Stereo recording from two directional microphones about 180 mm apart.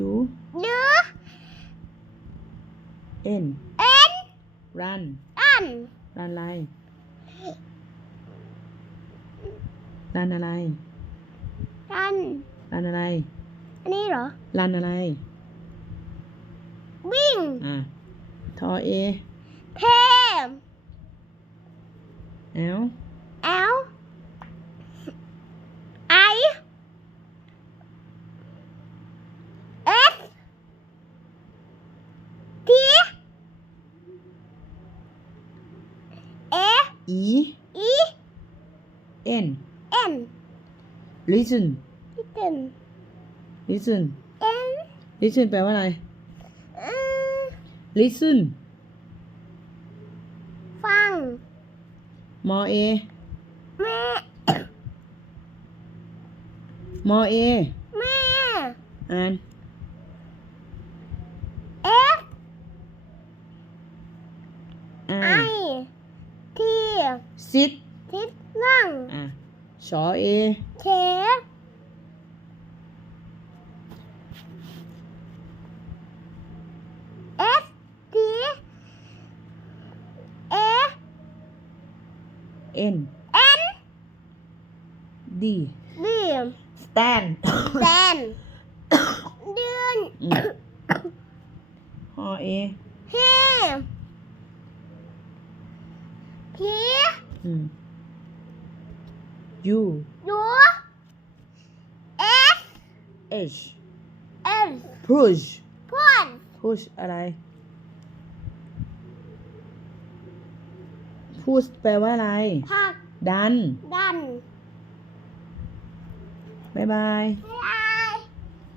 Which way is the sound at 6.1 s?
20° left (ahead or behind).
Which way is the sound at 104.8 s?
15° left (ahead or behind).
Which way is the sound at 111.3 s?
20° left (ahead or behind).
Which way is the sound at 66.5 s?
10° left (ahead or behind).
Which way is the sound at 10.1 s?
20° left (ahead or behind).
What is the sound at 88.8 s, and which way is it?
Cough, 15° left (ahead or behind).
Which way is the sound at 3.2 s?
20° left (ahead or behind).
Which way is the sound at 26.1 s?
5° left (ahead or behind).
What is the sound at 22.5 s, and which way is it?
Speech, 20° left (ahead or behind).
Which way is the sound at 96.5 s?
20° left (ahead or behind).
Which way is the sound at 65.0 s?
15° left (ahead or behind).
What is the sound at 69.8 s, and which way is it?
Speech, 20° left (ahead or behind).